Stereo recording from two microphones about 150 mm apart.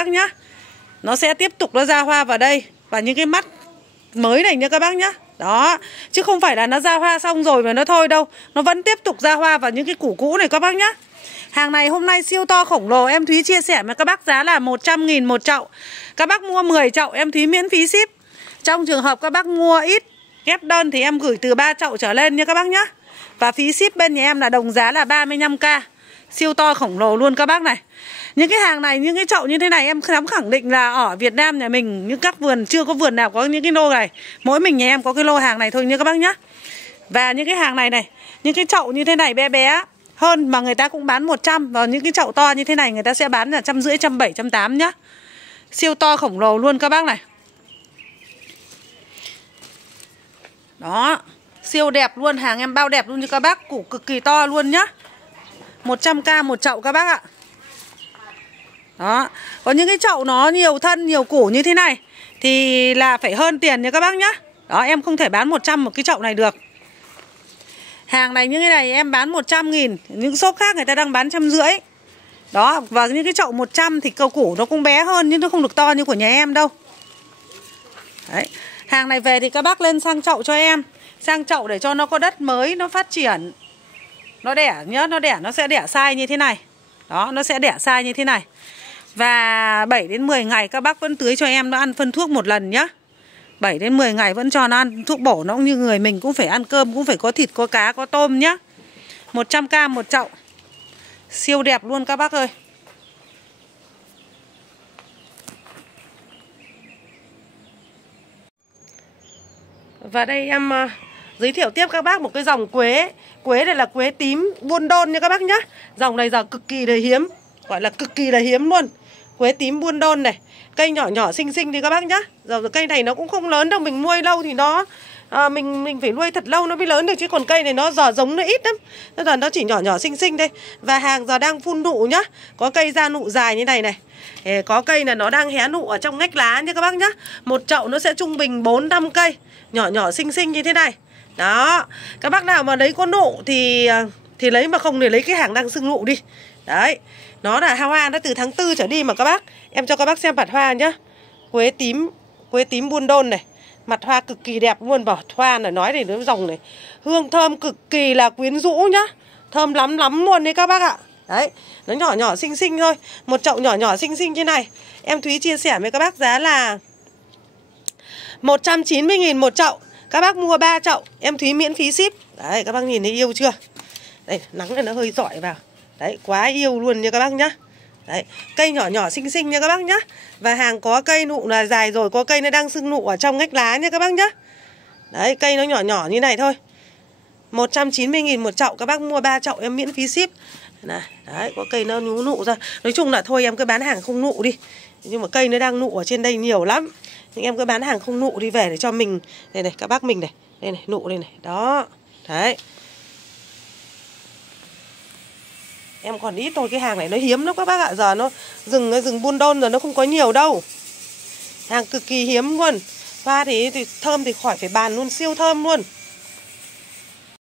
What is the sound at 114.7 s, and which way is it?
A woman's voice, 25° left (ahead or behind).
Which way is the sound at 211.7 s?
5° left (ahead or behind).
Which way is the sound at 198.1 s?
5° right (ahead or behind).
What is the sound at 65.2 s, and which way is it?
A woman's voice, 5° left (ahead or behind).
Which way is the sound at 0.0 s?
5° left (ahead or behind).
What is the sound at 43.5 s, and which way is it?
A woman's voice, 20° left (ahead or behind).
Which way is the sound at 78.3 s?
20° left (ahead or behind).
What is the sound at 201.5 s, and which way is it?
Speech, 20° right (ahead or behind).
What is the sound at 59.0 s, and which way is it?
Speech, 10° left (ahead or behind).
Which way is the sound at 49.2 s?
35° left (ahead or behind).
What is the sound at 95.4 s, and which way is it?
Speech, 25° left (ahead or behind).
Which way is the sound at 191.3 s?
5° right (ahead or behind).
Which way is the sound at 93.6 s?
15° left (ahead or behind).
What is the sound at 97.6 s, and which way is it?
Speech, 15° left (ahead or behind).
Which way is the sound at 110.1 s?
10° left (ahead or behind).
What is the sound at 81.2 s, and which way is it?
A woman's voice, 5° left (ahead or behind).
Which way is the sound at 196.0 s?
5° left (ahead or behind).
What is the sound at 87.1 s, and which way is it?
Speech, 5° left (ahead or behind).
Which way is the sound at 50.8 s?
10° left (ahead or behind).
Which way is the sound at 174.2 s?
Centre (ahead or behind).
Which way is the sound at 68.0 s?
30° left (ahead or behind).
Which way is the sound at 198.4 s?
15° left (ahead or behind).